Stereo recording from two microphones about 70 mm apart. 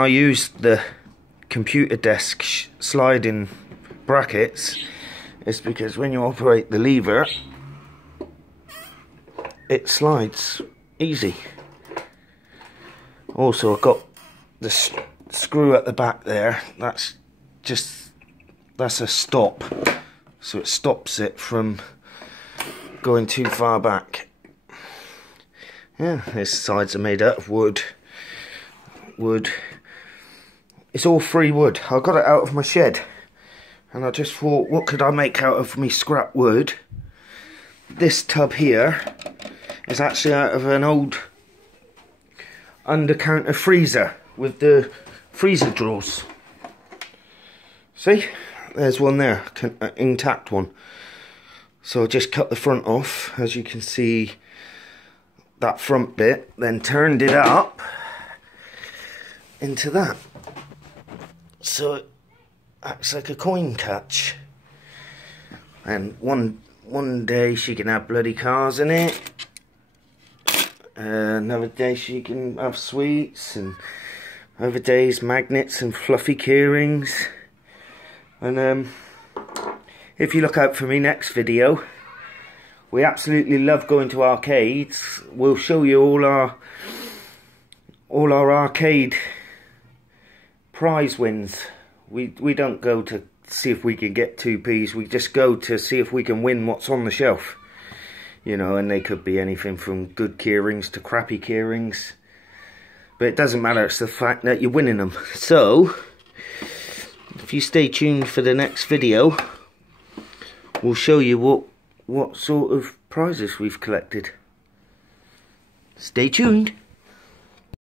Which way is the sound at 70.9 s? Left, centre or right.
Centre.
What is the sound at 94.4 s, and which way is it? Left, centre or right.
Speech, right.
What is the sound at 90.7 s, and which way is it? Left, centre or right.
Speech, right.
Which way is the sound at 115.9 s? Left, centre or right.
Right.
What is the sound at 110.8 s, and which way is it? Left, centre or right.
Speech, centre.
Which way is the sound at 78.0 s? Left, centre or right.
Right.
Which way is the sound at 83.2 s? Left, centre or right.
Right.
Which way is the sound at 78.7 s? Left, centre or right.
Right.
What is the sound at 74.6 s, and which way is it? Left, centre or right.
Speech, right.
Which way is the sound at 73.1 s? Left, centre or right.
Right.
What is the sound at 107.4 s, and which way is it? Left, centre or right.
Speech, centre.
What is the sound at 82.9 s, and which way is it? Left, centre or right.
Speech, right.